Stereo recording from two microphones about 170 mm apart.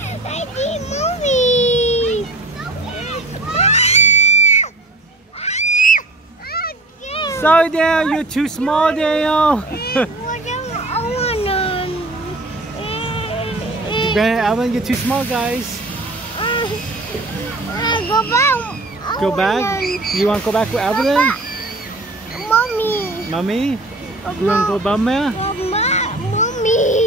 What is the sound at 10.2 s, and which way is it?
Children playing, 45° left (ahead or behind).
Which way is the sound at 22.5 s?
10° left (ahead or behind).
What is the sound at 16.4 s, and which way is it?
Owl, 30° left (ahead or behind).